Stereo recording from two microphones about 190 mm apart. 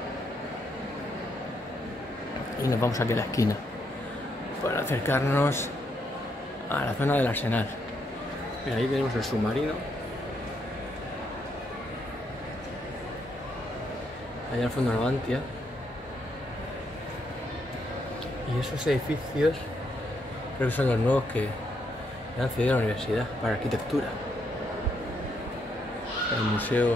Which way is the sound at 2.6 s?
15° left (ahead or behind).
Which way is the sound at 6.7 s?
10° left (ahead or behind).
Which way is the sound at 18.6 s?
5° right (ahead or behind).